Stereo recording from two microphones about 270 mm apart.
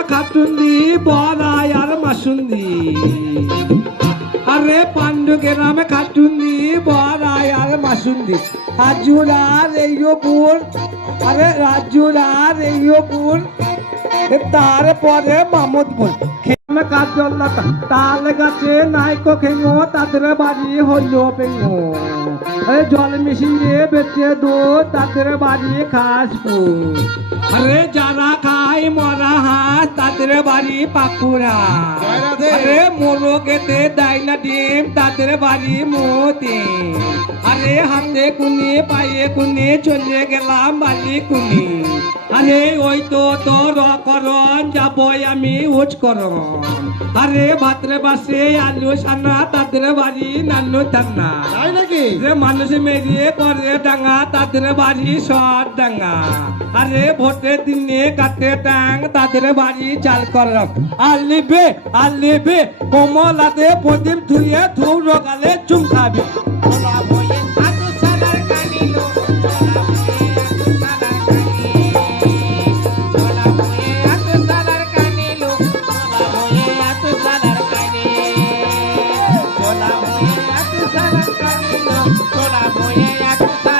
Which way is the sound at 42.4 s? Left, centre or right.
Right.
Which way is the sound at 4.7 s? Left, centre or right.
Right.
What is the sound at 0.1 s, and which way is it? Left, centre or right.
Music, right.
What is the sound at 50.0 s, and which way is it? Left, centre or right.
Music, right.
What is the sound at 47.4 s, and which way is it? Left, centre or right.
Music, right.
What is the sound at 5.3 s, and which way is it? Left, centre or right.
Speech, centre.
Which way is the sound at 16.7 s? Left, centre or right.
Centre.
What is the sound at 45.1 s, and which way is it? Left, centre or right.
Music, right.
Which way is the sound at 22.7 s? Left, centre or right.
Centre.